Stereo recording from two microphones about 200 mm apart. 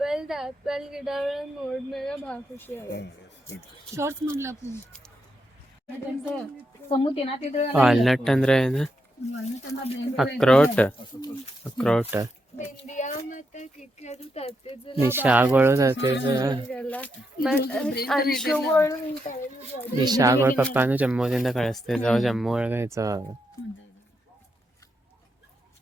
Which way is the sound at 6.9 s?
25° left (ahead or behind).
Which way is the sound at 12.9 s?
40° left (ahead or behind).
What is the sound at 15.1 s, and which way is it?
Speech, 10° right (ahead or behind).